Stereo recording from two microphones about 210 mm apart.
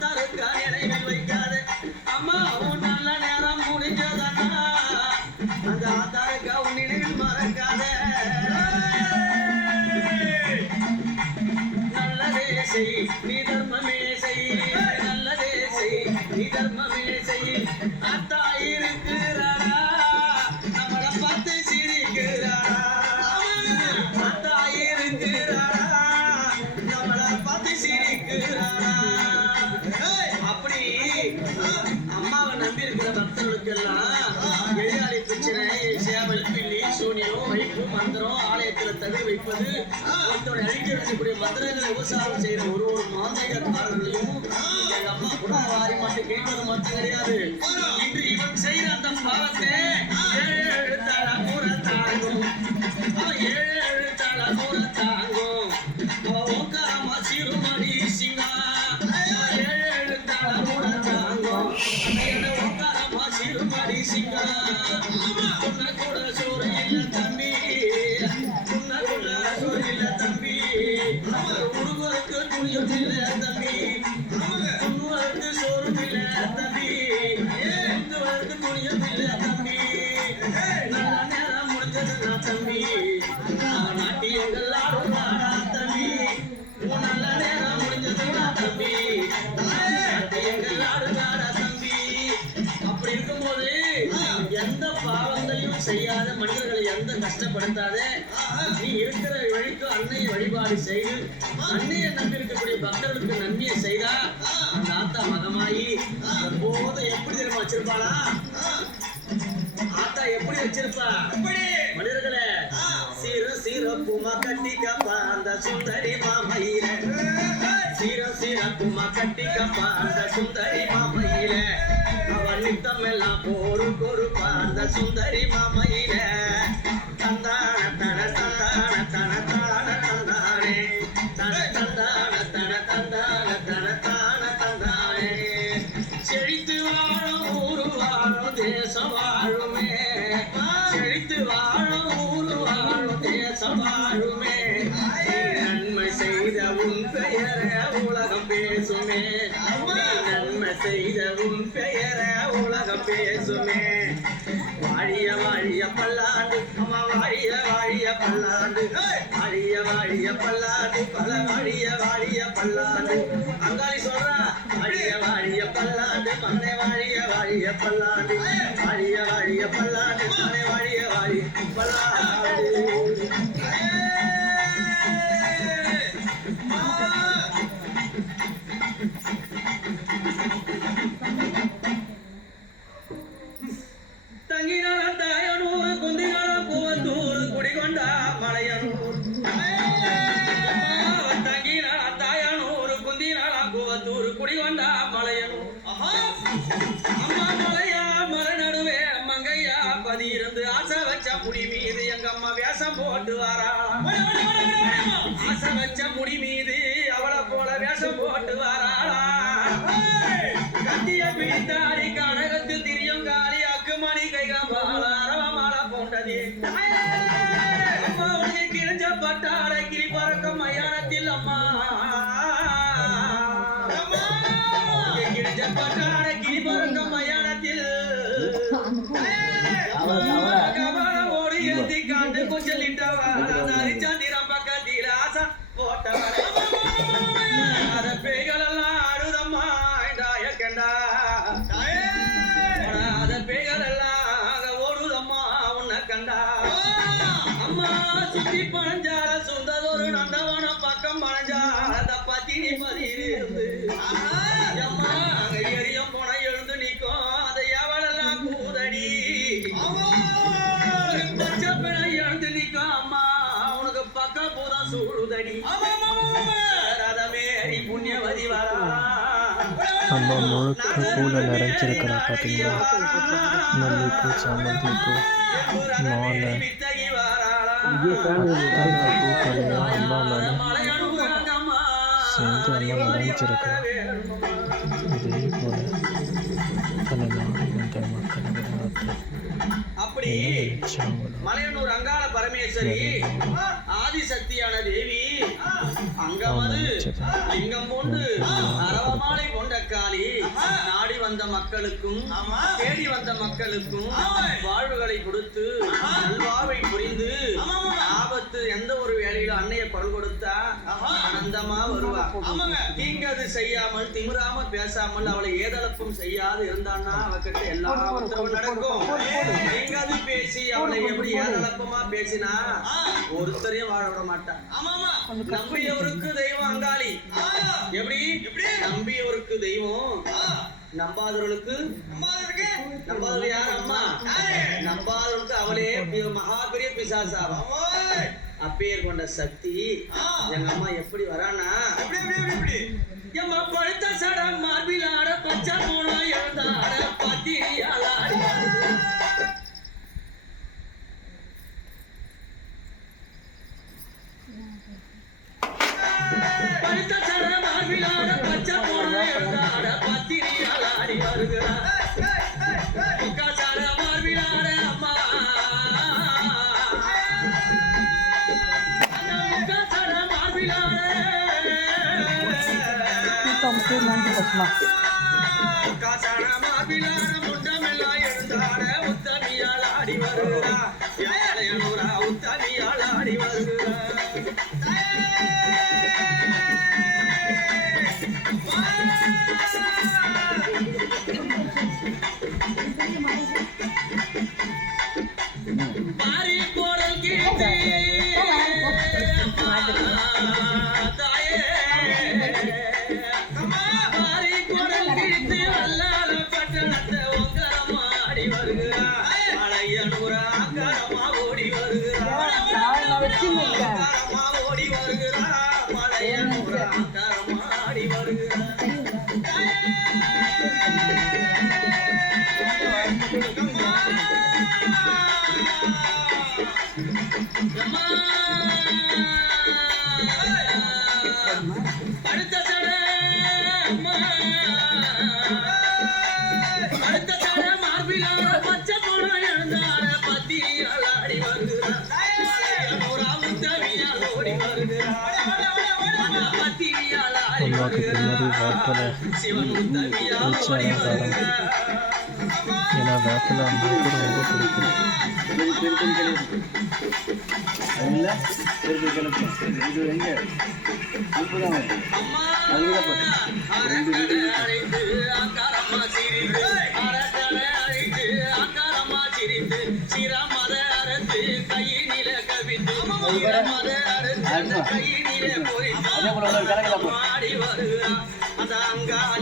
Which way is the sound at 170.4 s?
50° right (ahead or behind).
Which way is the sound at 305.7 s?
60° right (ahead or behind).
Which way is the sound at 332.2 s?
55° right (ahead or behind).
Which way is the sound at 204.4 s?
50° right (ahead or behind).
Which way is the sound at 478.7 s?
65° right (ahead or behind).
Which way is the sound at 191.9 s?
50° right (ahead or behind).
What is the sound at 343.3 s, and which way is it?
Music, 55° right (ahead or behind).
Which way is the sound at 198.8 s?
50° right (ahead or behind).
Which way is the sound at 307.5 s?
60° right (ahead or behind).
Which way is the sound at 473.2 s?
60° right (ahead or behind).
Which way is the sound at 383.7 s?
60° right (ahead or behind).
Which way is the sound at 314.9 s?
60° right (ahead or behind).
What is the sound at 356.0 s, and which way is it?
Music, 50° right (ahead or behind).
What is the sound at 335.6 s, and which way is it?
A man's voice, 55° right (ahead or behind).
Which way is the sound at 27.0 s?
55° right (ahead or behind).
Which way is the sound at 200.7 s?
50° right (ahead or behind).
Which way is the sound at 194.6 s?
50° right (ahead or behind).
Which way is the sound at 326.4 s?
50° right (ahead or behind).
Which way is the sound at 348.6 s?
50° right (ahead or behind).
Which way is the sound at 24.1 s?
55° right (ahead or behind).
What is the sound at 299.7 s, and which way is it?
Speech, 60° right (ahead or behind).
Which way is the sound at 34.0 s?
55° right (ahead or behind).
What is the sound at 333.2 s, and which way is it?
Speech, 55° right (ahead or behind).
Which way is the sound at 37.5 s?
55° right (ahead or behind).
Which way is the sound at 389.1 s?
60° right (ahead or behind).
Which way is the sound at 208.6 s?
50° right (ahead or behind).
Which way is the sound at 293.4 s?
60° right (ahead or behind).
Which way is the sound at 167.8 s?
60° right (ahead or behind).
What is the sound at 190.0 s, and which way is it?
Music, 60° right (ahead or behind).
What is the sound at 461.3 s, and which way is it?
Speech, 55° right (ahead or behind).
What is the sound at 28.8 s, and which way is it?
Music, 55° right (ahead or behind).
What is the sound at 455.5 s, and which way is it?
Speech, 60° right (ahead or behind).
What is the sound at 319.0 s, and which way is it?
Speech, 60° right (ahead or behind).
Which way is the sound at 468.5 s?
65° right (ahead or behind).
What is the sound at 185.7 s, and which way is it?
Music, 50° right (ahead or behind).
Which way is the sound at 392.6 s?
60° right (ahead or behind).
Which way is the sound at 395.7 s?
60° right (ahead or behind).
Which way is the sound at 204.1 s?
65° right (ahead or behind).